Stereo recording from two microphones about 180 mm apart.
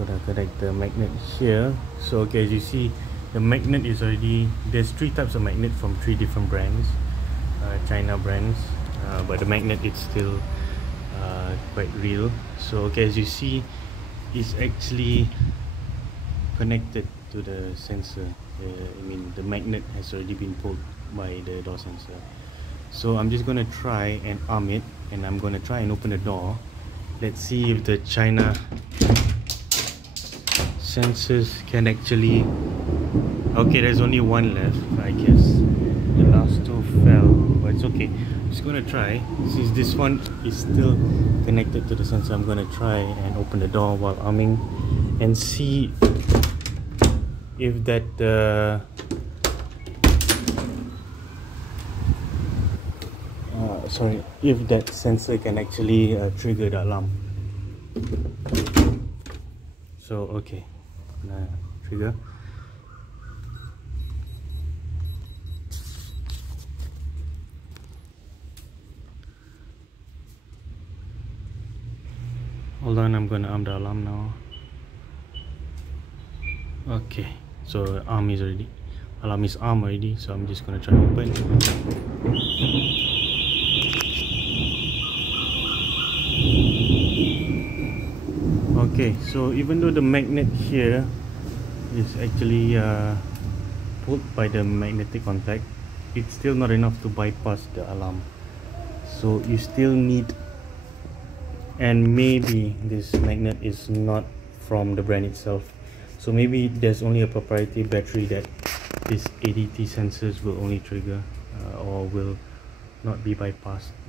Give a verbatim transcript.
Gonna connect the magnet here. So okay, as you see, the magnet is already, there's three types of magnet from three different brands, uh, China brands, uh, but the magnet is still uh, quite real. So okay, as you see, it's actually connected to the sensor. uh, I mean the magnet has already been pulled by the door sensor. So I'm just gonna try and arm it, and I'm gonna try and open the door. Let's see if the China sensors can actually... Okay, there's only one left. I guess the last two fell, but it's okay. I'm just gonna try. Since this one is still connected to the sensor, I'm gonna try and open the door while arming and see if that uh, uh, sorry, if that sensor can actually uh, trigger the alarm. So okay. Nah, trigger. Hold on, I'm gonna arm the alarm now. Okay, so arm is already, alarm is armed already. So I'm just gonna try to open. Okay, so even though the magnet here is actually uh, pulled by the magnetic contact, it's still not enough to bypass the alarm. So you still need, and maybe this magnet is not from the brand itself. So maybe there's only a proprietary battery that this A D T sensors will only trigger uh, or will not be bypassed.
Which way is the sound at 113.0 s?
Centre (ahead or behind).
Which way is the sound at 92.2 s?
5° right (ahead or behind).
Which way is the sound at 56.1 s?
20° left (ahead or behind).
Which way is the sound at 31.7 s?
5° right (ahead or behind).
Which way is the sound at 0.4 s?
20° right (ahead or behind).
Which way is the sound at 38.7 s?
35° right (ahead or behind).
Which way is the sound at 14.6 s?
25° right (ahead or behind).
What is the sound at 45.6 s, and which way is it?
Speech, 5° left (ahead or behind).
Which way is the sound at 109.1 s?
5° right (ahead or behind).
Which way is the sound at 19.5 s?
30° right (ahead or behind).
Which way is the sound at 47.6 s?
5° left (ahead or behind).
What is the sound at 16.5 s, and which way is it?
Speech, 25° right (ahead or behind).